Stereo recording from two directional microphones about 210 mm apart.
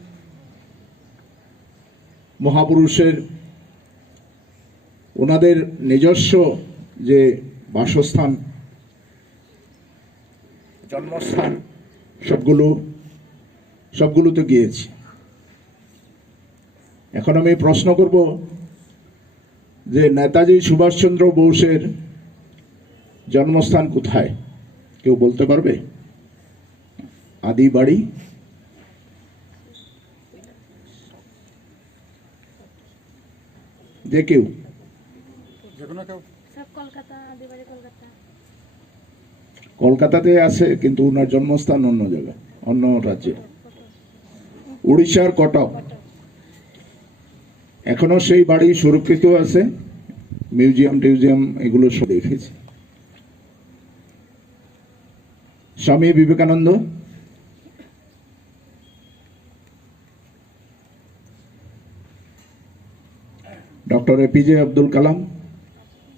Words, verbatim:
মহাপুরুষের ওনাদের নিজস্ব যে বাসস্থান, জন্মস্থান, সবগুলো সবগুলো তো গিয়েছি। এখন আমি প্রশ্ন করব যে নেতাজি সুভাষচন্দ্র বোসের জন্মস্থান কোথায়? কেউ বলতে পারবে? আদি বাড়ি? যে কেউ? কলকাতাতে আছে, কিন্তু ওনার জন্মস্থান অন্য জায়গায়, অন্য রাজ্যে, উড়িষ্যার কটক। এখনো সেই বাড়ি সুরক্ষিত আছে, মিউজিয়াম টিউজিয়াম এগুলো সব দেখেছি। Swami Vivekananda, doctor APJ Abdul Kalam,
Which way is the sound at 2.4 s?
55° right (ahead or behind).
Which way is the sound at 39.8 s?
55° right (ahead or behind).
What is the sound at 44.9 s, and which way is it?
A man's voice, 50° right (ahead or behind).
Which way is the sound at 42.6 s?
70° right (ahead or behind).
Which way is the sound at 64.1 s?
55° right (ahead or behind).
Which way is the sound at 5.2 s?
70° right (ahead or behind).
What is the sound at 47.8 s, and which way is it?
A man's voice, 60° right (ahead or behind).